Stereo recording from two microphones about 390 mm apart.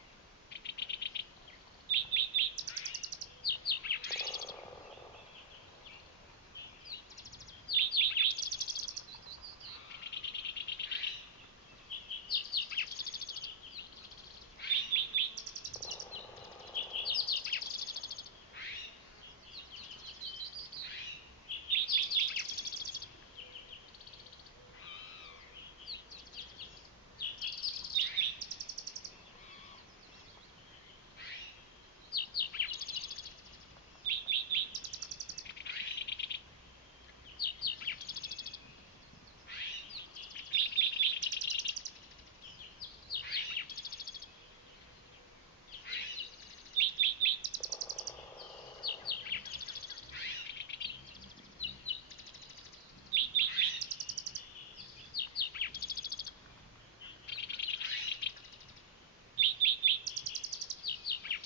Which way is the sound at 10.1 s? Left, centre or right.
Left.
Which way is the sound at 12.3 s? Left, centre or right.
Left.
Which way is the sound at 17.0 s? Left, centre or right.
Left.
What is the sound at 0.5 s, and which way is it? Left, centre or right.
Bird, left.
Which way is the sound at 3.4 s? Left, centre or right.
Left.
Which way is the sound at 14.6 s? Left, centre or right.
Left.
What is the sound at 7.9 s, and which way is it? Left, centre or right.
Chirp, left.